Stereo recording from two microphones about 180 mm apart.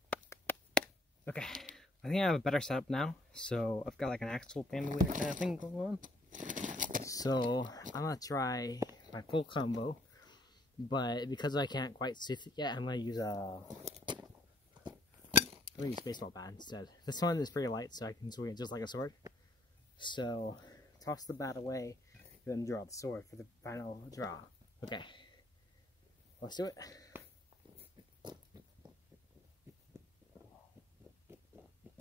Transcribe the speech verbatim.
Okay, I think I have a better setup now. So I've got like an axle bandolier kind of thing going on. So I'm gonna try my full combo, but because I can't quite see it yet, I'm gonna use a I'm gonna use a baseball bat instead. This one is pretty light, so I can swing it just like a sword. So toss the bat away, then draw the sword for the final draw. Okay, let's do it.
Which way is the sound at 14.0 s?
25° right (ahead or behind).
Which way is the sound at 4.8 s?
45° right (ahead or behind).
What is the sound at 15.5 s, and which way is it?
Dishes, 30° right (ahead or behind).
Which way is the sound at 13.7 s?
40° right (ahead or behind).